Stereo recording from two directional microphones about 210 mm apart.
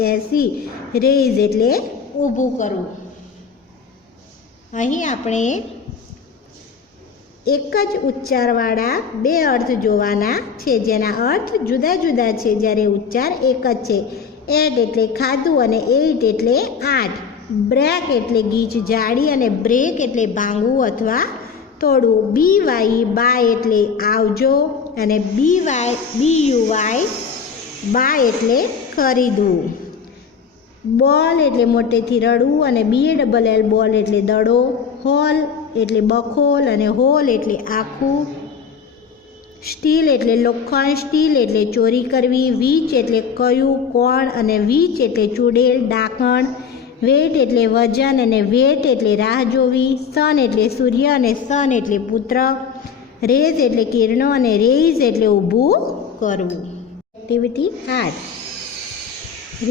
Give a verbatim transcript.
બેસી, રેઝ એટલે ઊભું કરવું. અહીં આપણે એક જ ઉચ્ચારવાળા બે અર્થ જોવાના છે, જેના અર્થ જુદા જુદા છે જ્યારે ઉચ્ચાર એક જ છે. એટ એટલે ખાધું અને એઇટ એટલે આઠ. બ્રેક એટલે ગીચ જાડી અને બ્રેક એટલે ભાંગવું અથવા તોડવું. બી વાય બાય એટલે આવજો અને B Y B you Y by એટલે ખરીદવું. બોલ એટલે મોટેથી રડવું અને બી એ ડબલ એલ બોલ એટલે દડો. હોલ એટલે બખોલ અને હોલ એટલે આખું. સ્ટીલ એટલે લોખંડ, સ્ટીલ એટલે ચોરી કરવી. વીચ એટલે કયું, કોણ અને વીચ એટલે ચૂડેલ, ડાકણ. વેટ એટલે વજન અને વેટ એટલે રાહ જોવી. સન એટલે સૂર્ય અને સન એટલે પુત્ર. રેઝ એટલે કિરણો અને રેઇઝ એટલે ઊભું કરવું. એક્ટિવિટી આઠ.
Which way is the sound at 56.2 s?
35° left (ahead or behind).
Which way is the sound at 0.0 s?
45° left (ahead or behind).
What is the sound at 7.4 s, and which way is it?
A woman's voice, 50° left (ahead or behind).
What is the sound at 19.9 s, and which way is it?
A woman's voice, 35° left (ahead or behind).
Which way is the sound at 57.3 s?
50° left (ahead or behind).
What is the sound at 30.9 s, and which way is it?
A woman's voice, 50° left (ahead or behind).